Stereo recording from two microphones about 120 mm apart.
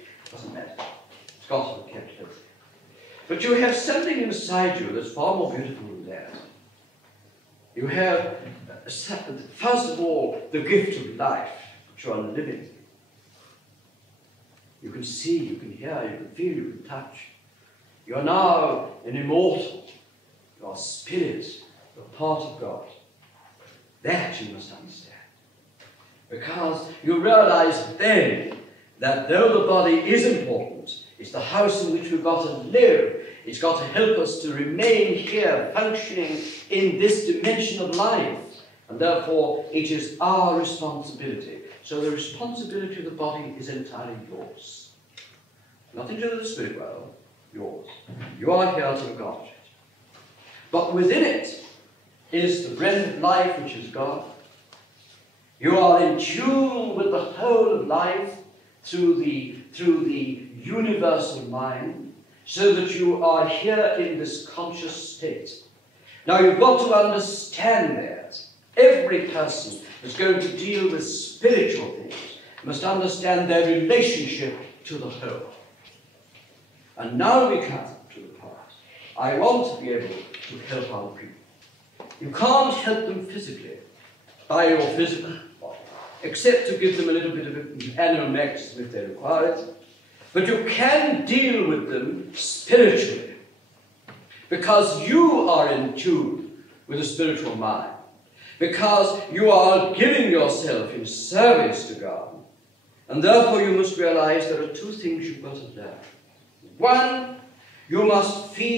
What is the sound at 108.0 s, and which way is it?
A man's voice, 15° left (ahead or behind).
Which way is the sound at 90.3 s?
15° left (ahead or behind).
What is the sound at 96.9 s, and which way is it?
Speech, 20° left (ahead or behind).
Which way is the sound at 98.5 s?
15° left (ahead or behind).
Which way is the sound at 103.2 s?
15° left (ahead or behind).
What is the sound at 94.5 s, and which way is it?
A man's voice, 15° left (ahead or behind).